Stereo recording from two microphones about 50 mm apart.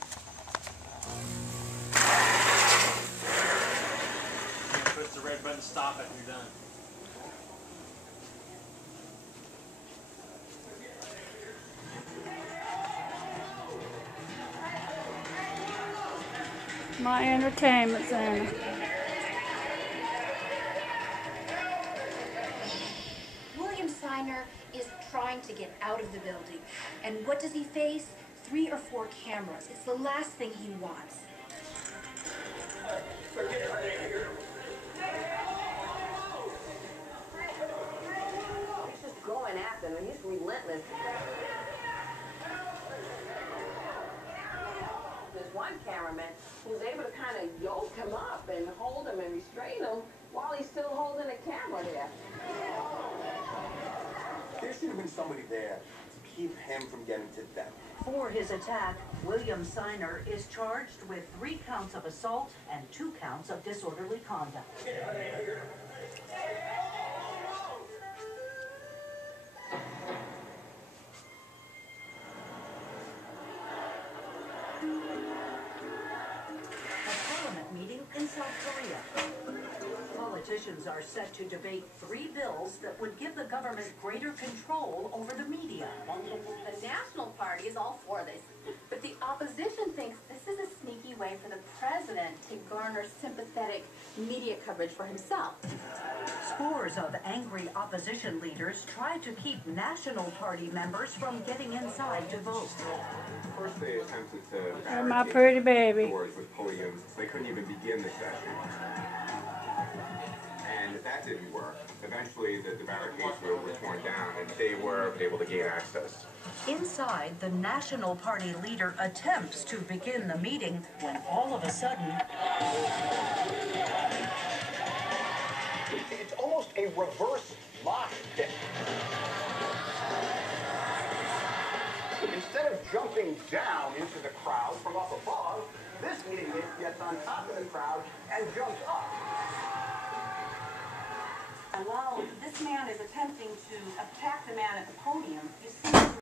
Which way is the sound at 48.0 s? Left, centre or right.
Left.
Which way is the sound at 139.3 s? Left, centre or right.
Right.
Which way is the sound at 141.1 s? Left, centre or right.
Right.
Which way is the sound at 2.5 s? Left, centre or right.
Right.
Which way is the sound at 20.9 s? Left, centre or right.
Centre.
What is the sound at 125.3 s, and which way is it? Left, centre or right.
Music, centre.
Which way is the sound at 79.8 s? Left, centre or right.
Left.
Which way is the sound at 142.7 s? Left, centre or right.
Right.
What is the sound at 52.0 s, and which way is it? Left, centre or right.
Chatter, centre.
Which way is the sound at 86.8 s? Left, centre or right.
Left.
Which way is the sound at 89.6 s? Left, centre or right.
Left.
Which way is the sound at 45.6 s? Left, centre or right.
Right.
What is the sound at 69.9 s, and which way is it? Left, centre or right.
Music, left.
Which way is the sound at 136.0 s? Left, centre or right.
Right.